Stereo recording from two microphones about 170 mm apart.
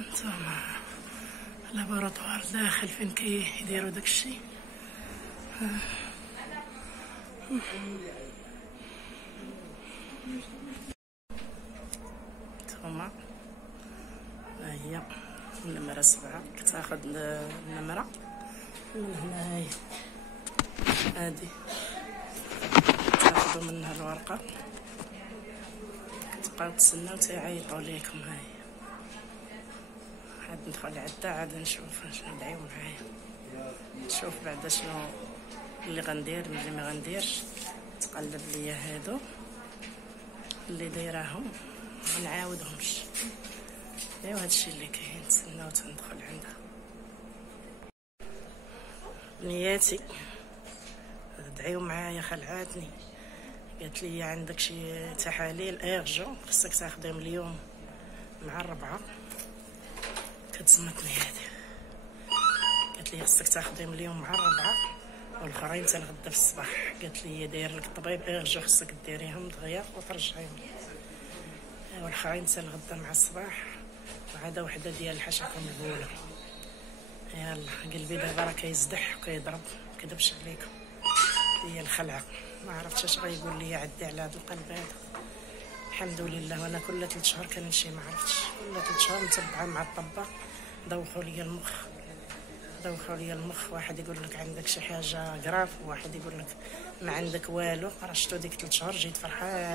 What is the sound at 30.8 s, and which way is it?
A woman's voice, centre (ahead or behind).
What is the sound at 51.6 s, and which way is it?
Speech, centre (ahead or behind).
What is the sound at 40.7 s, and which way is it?
Speech, centre (ahead or behind).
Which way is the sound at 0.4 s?
Centre (ahead or behind).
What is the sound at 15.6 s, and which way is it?
A woman's voice, centre (ahead or behind).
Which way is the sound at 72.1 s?
Centre (ahead or behind).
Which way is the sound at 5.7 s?
30° left (ahead or behind).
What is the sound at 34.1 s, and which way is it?
A woman's voice, centre (ahead or behind).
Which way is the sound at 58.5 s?
Centre (ahead or behind).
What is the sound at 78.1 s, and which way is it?
A woman's voice, centre (ahead or behind).